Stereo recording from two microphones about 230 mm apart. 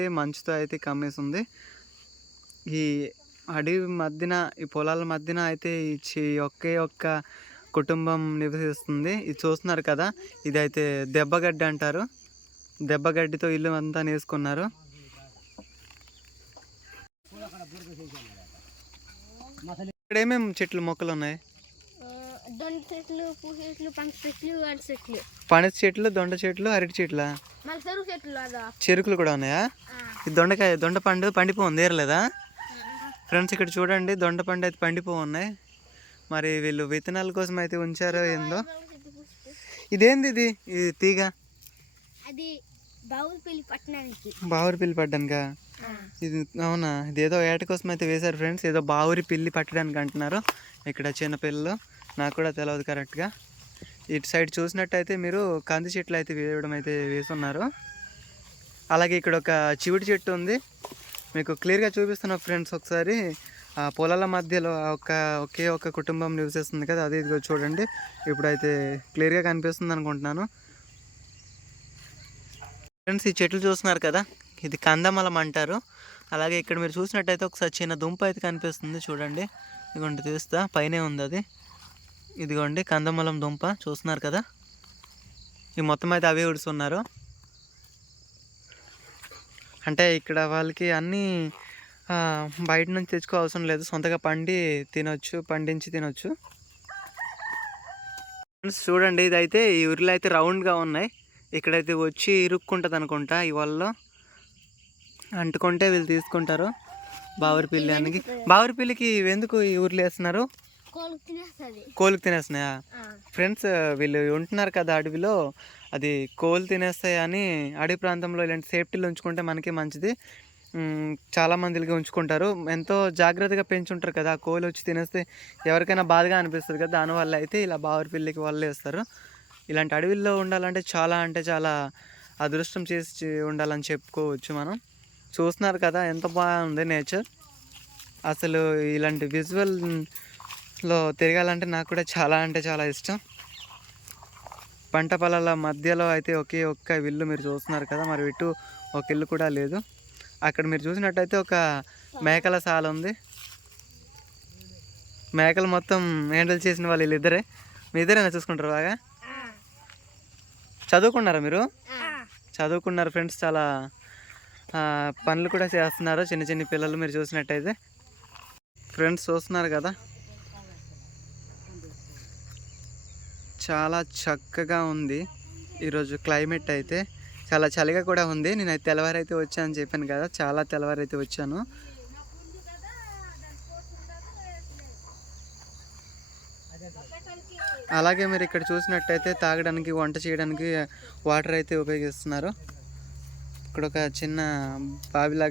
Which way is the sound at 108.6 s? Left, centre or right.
Centre.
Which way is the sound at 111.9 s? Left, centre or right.
Centre.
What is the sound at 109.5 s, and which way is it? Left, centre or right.
Speech, left.